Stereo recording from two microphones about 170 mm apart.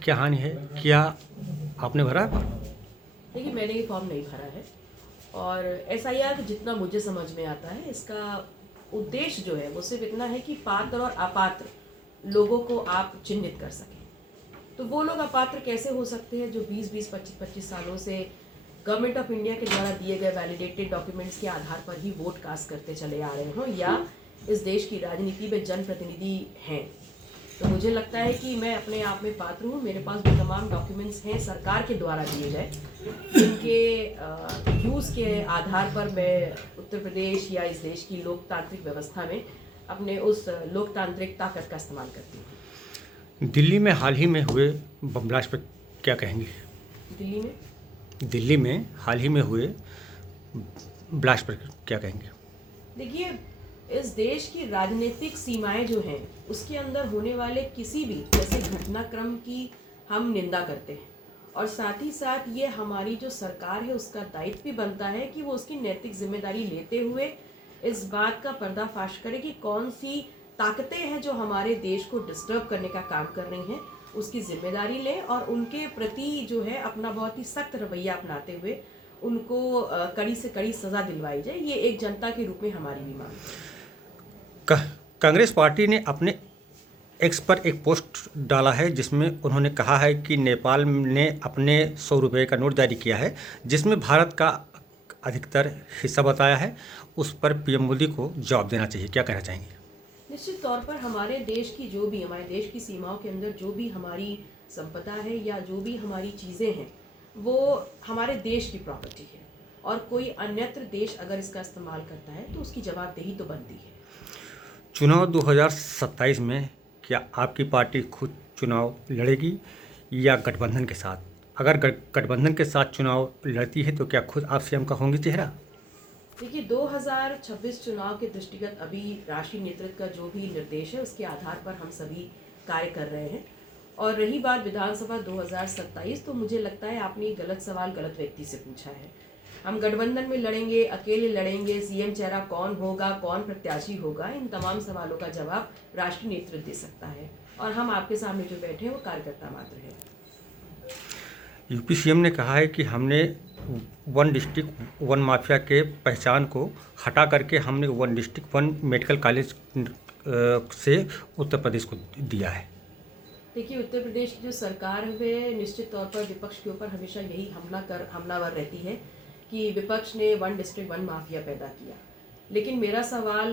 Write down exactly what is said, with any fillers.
क्या हानि है, क्या आपने भरा है? देखिए, मैंने ये फॉर्म नहीं भरा है और एस आई आर जितना मुझे समझ में आता है इसका उद्देश्य जो है वो सिर्फ इतना है कि पात्र और अपात्र लोगों को आप चिन्हित कर सकें। तो वो लोग अपात्र कैसे हो सकते हैं जो बीस बीस पच्चीस पच्चीस सालों से गवर्नमेंट ऑफ इंडिया के द्वारा दिए गए वैलिडेटेड डॉक्यूमेंट्स के आधार पर ही वोट कास्ट करते चले आ रहे हों या इस देश की राजनीति में जनप्रतिनिधि हैं। तो मुझे लगता है कि मैं अपने आप में पात्र हूँ। मेरे पास वो तमाम डॉक्यूमेंट्स हैं सरकार के द्वारा दिए गए, जिनके यूज़ के आधार पर मैं उत्तर प्रदेश या इस देश की लोकतांत्रिक व्यवस्था में अपने उस लोकतांत्रिक ताकत का इस्तेमाल करती हूँ। दिल्ली में हाल ही में हुए बम ब्लास्ट पर क्या कहेंगे? दिल्ली में दिल्ली में हाल ही में हुए ब्लास्ट पर क्या कहेंगे? देखिए, इस देश की राजनीतिक सीमाएं जो हैं उसके अंदर होने वाले किसी भी ऐसे घटनाक्रम की हम निंदा करते हैं और साथ ही साथ ये हमारी जो सरकार है उसका दायित्व भी बनता है कि वो उसकी नैतिक जिम्मेदारी लेते हुए इस बात का पर्दाफाश करे कि कौन सी ताकतें हैं जो हमारे देश को डिस्टर्ब करने का काम कर रही हैं, उसकी जिम्मेदारी लें और उनके प्रति जो है अपना बहुत ही सख्त रवैया अपनाते हुए उनको कड़ी से कड़ी सज़ा दिलवाई जाए। ये एक जनता के रूप में हमारी भी मांग है। कांग्रेस पार्टी ने अपने एक्स पर एक पोस्ट डाला है जिसमें उन्होंने कहा है कि नेपाल ने अपने सौ रुपये का नोट जारी किया है जिसमें भारत का अधिकतर हिस्सा बताया है, उस पर पीएम मोदी को जवाब देना चाहिए। क्या कहना चाहेंगे? निश्चित तौर पर हमारे देश की जो भी हमारे देश की सीमाओं के अंदर जो भी हमारी संपदा है या जो भी हमारी चीज़ें हैं वो हमारे देश की प्रॉपर्टी है और कोई अन्यत्र देश अगर इसका इस्तेमाल करता है तो उसकी जवाबदेही तो बनती है। चुनाव दो हज़ार सत्ताईस में क्या आपकी पार्टी खुद चुनाव लड़ेगी या गठबंधन के साथ? अगर गठबंधन के साथ चुनाव लड़ती है तो क्या खुद आप सीएम का होंगी चेहरा? देखिए, दो हज़ार छब्बीस चुनाव के दृष्टिगत अभी राष्ट्रीय नेतृत्व का जो भी निर्देश है उसके आधार पर हम सभी कार्य कर रहे हैं और रही बात विधानसभा दो हज़ार सत्ताईस, तो मुझे लगता है आपने गलत सवाल गलत व्यक्ति से पूछा है। हम गठबंधन में लड़ेंगे, अकेले लड़ेंगे, सीएम चेहरा कौन होगा, कौन प्रत्याशी होगा, इन तमाम सवालों का जवाब राष्ट्रीय नेतृत्व दे सकता है और हम आपके सामने जो बैठे हैं वो कार्यकर्ता मात्र हैं। यूपी सीएम ने कहा है कि हमने वन डिस्ट्रिक्ट वन माफिया के पहचान को हटा करके हमने one district one medical college से उत्तर प्रदेश को दिया है। देखिए, उत्तर प्रदेश की जो सरकार है निश्चित तौर पर विपक्ष के ऊपर हमेशा यही हमला कर हमलावर रहती है कि विपक्ष ने वन डिस्ट्रिक्ट वन माफिया पैदा किया, लेकिन मेरा सवाल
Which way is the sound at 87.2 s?
Centre (ahead or behind).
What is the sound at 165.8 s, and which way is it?
Speech, 15° left (ahead or behind).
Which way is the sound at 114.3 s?
5° right (ahead or behind).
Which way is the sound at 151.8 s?
5° right (ahead or behind).